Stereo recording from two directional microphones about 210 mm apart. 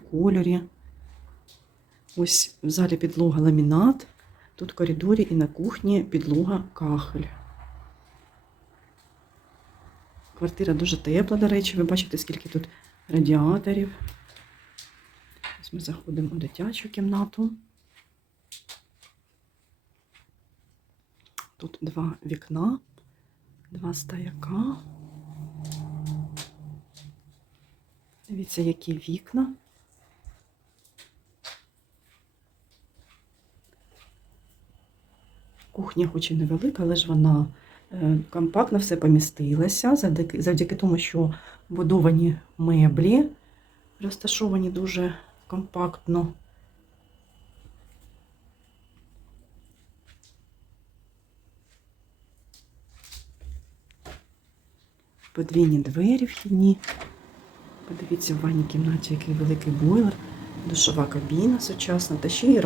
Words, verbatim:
кольорі. Ось в залі підлога ламінат. Тут в коридорі і на кухні підлога кахель. Квартира дуже тепла, до речі. Ви бачите, скільки тут радіаторів. Ось ми заходимо у дитячу кімнату. Тут два вікна, два стояка. Дивіться, які вікна. Кухня хоч і невелика, але ж вона компактно все помістилася, завдяки, завдяки тому, що будовані меблі розташовані дуже компактно. Подвійні двері вхідні. Подивіться, в ванній кімнаті який великий бойлер, душова кабіна сучасна, та ще й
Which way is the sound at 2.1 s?
Centre (ahead or behind).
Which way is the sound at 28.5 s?
5° right (ahead or behind).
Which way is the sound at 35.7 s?
Centre (ahead or behind).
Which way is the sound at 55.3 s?
5° right (ahead or behind).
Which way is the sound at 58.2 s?
10° right (ahead or behind).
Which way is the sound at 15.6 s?
Centre (ahead or behind).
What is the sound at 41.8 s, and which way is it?
Speech, 10° left (ahead or behind).